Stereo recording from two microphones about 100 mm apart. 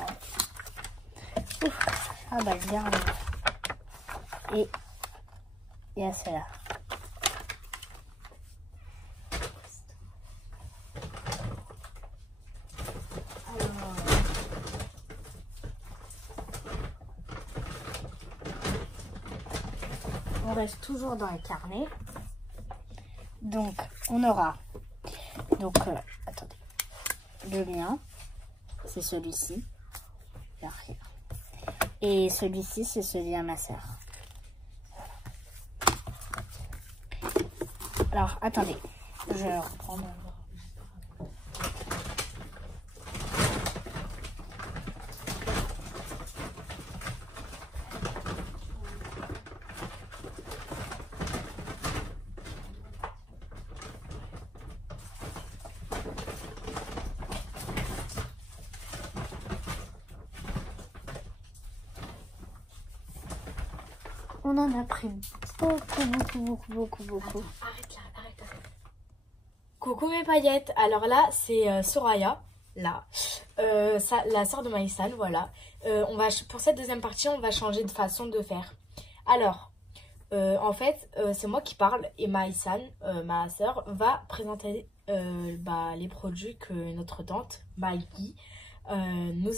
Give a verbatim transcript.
Ouf. Ah bah le dernier. Et il y a celle-là. On reste toujours dans les carnets. Donc on aura donc euh, attendez, le mien c'est celui-ci et celui-ci c'est celui à ma sœur. Alors attendez, je vais reprendre. On en a pris beaucoup, beaucoup, beaucoup, beaucoup, beaucoup. Arrête là, arrête, arrête. Coucou mes paillettes. Alors là, c'est euh, Soraya, là, euh, ça, la sœur de Maïsan, voilà. Euh, on va, pour cette deuxième partie, on va changer de façon de faire. Alors, euh, en fait, euh, c'est moi qui parle et Maïsan, euh, ma sœur, va présenter euh, bah, les produits que notre tante, Maïki, euh, nous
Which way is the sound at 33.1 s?
35° right (ahead or behind).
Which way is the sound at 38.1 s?
15° right (ahead or behind).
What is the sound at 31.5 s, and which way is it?
Typing, 15° right (ahead or behind).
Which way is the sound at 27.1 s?
20° left (ahead or behind).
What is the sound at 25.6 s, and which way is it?
Speech, 5° right (ahead or behind).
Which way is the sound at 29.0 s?
45° right (ahead or behind).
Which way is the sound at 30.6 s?
40° right (ahead or behind).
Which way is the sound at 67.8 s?
50° left (ahead or behind).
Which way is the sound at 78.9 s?
60° left (ahead or behind).